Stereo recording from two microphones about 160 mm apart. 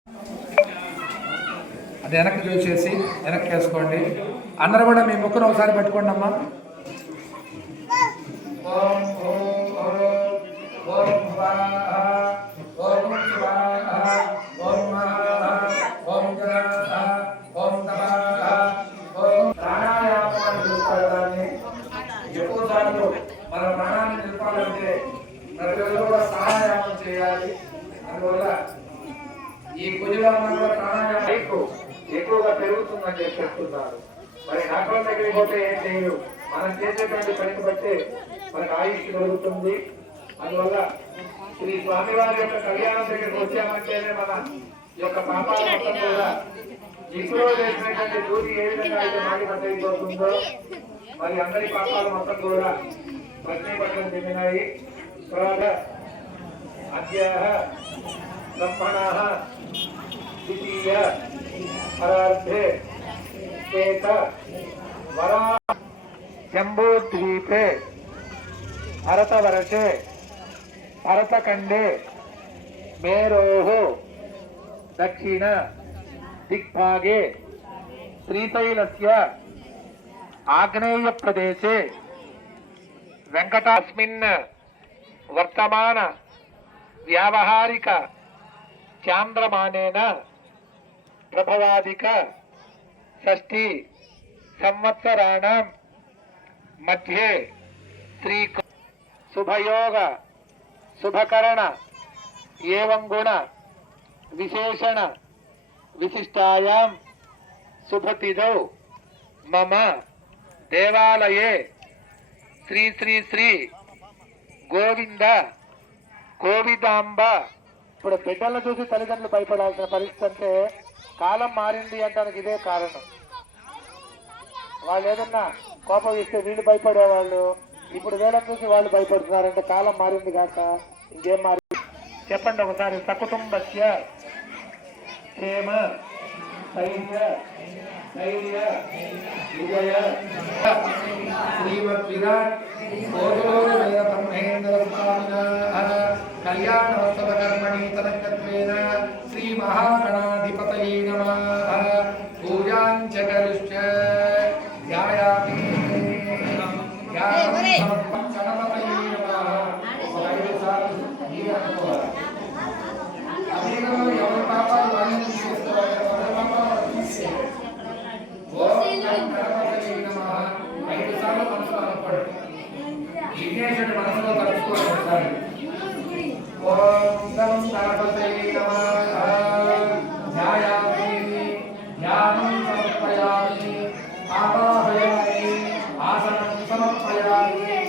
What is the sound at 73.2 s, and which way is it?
Speech, 55° right (ahead or behind).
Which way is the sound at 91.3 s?
60° right (ahead or behind).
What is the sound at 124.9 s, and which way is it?
A man's voice, 35° left (ahead or behind).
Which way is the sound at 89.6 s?
40° right (ahead or behind).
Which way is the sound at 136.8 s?
Centre (ahead or behind).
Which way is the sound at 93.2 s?
85° right.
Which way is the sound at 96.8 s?
90° right.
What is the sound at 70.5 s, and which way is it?
Speech, 75° right (ahead or behind).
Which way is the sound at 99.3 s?
15° right (ahead or behind).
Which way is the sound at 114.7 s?
70° right (ahead or behind).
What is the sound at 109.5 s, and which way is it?
A man's voice, 70° right (ahead or behind).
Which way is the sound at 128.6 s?
55° left (ahead or behind).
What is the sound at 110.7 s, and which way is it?
Speech, 90° right.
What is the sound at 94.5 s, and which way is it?
Speech, 90° right.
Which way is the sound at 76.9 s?
45° right (ahead or behind).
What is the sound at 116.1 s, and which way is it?
A man's voice, 50° right (ahead or behind).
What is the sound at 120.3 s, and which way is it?
Speech, centre (ahead or behind).